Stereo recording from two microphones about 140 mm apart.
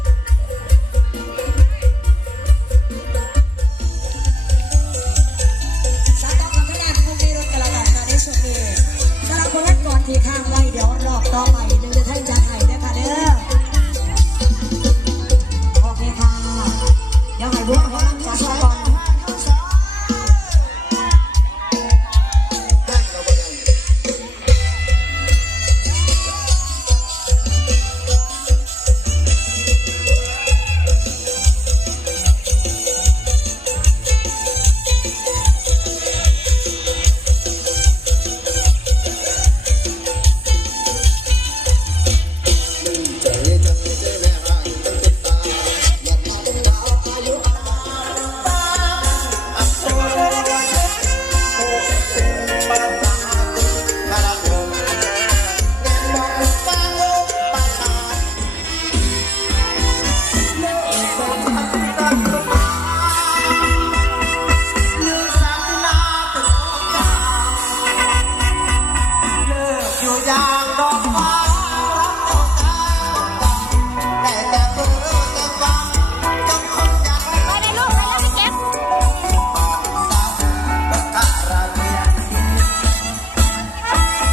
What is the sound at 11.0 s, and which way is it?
Music, 50° right (ahead or behind).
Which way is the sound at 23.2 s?
70° right (ahead or behind).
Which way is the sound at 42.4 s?
45° right (ahead or behind).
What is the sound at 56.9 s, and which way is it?
Music, 25° left (ahead or behind).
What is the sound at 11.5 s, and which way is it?
Music, 35° right (ahead or behind).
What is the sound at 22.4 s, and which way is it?
Music, 45° right (ahead or behind).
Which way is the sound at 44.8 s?
50° right (ahead or behind).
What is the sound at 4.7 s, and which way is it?
Music, 55° right (ahead or behind).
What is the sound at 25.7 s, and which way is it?
Music, 90° right.